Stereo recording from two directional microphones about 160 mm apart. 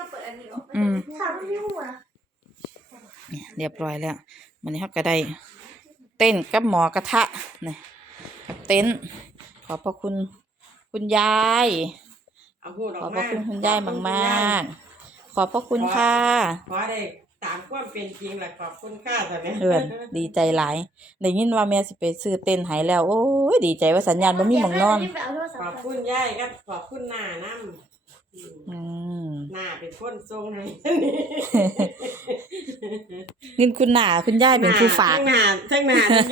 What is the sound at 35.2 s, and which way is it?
A woman's voice, 90° right.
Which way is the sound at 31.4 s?
15° right (ahead or behind).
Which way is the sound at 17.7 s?
65° right (ahead or behind).